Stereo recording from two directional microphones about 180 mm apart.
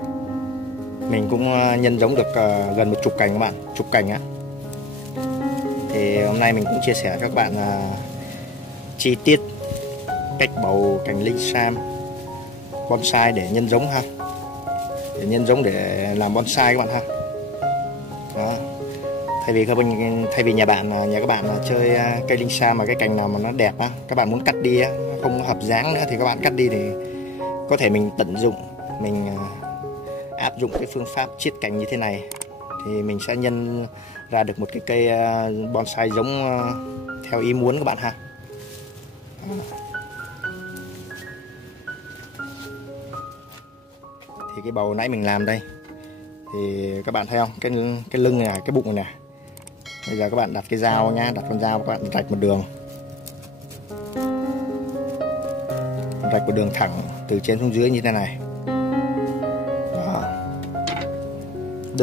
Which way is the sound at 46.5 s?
40° left (ahead or behind).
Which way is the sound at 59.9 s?
40° left (ahead or behind).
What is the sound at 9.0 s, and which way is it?
Speech, 45° left (ahead or behind).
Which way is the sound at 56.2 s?
45° left (ahead or behind).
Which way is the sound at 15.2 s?
45° left (ahead or behind).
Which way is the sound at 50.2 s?
40° left (ahead or behind).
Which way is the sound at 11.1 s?
45° left (ahead or behind).